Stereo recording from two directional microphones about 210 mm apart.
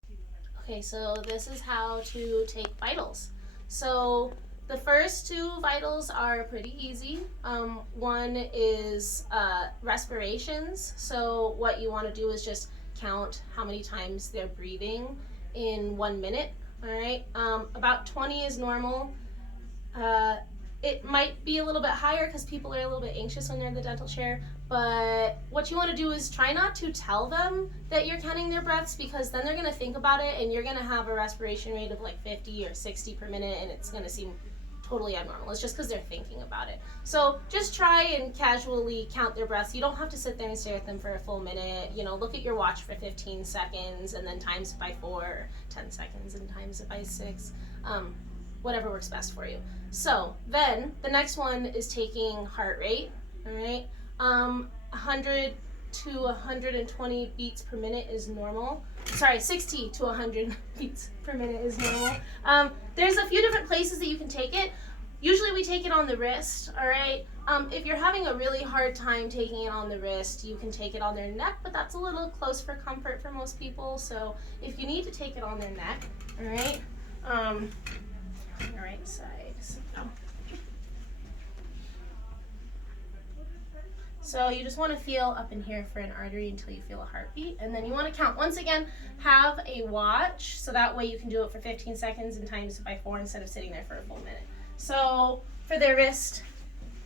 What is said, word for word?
Okay, so this is how to take vitals. So the first two vitals are pretty easy. Um, one is uh, respirations. So what you want to do is just count how many times they're breathing in one minute. All right, um, about twenty is normal. Uh, it might be a little bit higher because people are a little bit anxious when they're in the dental chair, but what you want to do is try not to tell them that you're counting their breaths, because then they're going to think about it and you're going to have a respiration rate of like fifty or sixty per minute, and it's going to seem totally abnormal. It's just because they're thinking about it. So just try and casually count their breaths. You don't have to sit there and stare at them for a full minute. You know, look at your watch for fifteen seconds and then times it by four, or ten seconds and times it by six, um, whatever works best for you. So then the next one is taking heart rate, all right? Um, one hundred to one hundred twenty beats per minute is normal. Sorry, sixty to one hundred beats per minute is normal. Um, there's a few different places that you can take it. Usually we take it on the wrist, all right? Um, if you're having a really hard time taking it on the wrist, you can take it on their neck, but that's a little close for comfort for most people. So if you need to take it on their neck, all right? Um, on the right side. So, so you just want to feel up in here for an artery until you feel a heartbeat, and then you want to count. Once again, have a watch, so that way you can do it for fifteen seconds and times it by four instead of sitting there for a full minute. So for their wrist,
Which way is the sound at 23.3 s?
20° right (ahead or behind).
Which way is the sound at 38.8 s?
20° right (ahead or behind).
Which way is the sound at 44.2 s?
20° right (ahead or behind).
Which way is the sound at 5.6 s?
15° right (ahead or behind).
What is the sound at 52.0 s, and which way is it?
A woman's voice, 20° right (ahead or behind).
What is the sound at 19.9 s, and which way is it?
A woman's voice, 20° right (ahead or behind).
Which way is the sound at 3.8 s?
20° right (ahead or behind).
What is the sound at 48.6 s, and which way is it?
A woman's voice, 20° right (ahead or behind).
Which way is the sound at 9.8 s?
20° right (ahead or behind).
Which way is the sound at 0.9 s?
15° right (ahead or behind).